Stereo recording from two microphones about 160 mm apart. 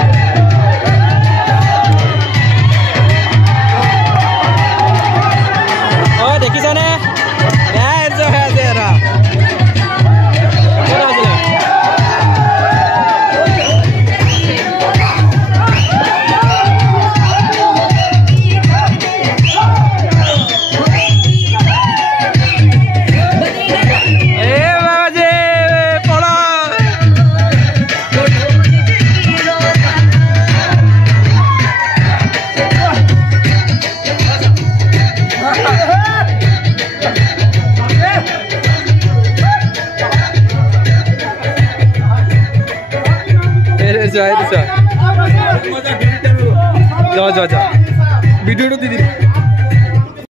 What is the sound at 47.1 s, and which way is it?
Music, 35° right (ahead or behind).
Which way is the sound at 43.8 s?
35° right (ahead or behind).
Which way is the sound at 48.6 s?
70° right (ahead or behind).